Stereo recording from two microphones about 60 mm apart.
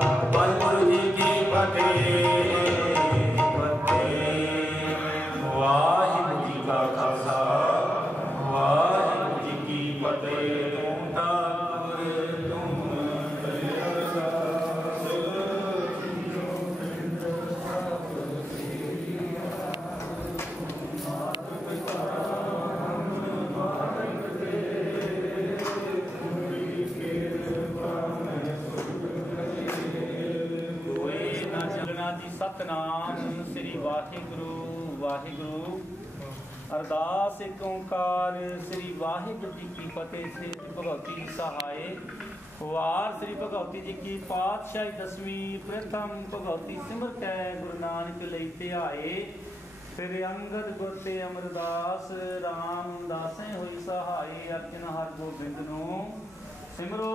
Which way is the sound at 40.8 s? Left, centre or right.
Left.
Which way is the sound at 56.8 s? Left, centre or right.
Left.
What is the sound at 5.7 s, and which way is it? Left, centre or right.
Mantra, left.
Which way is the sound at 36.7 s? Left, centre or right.
Left.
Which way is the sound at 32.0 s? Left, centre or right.
Left.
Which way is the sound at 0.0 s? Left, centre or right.
Centre.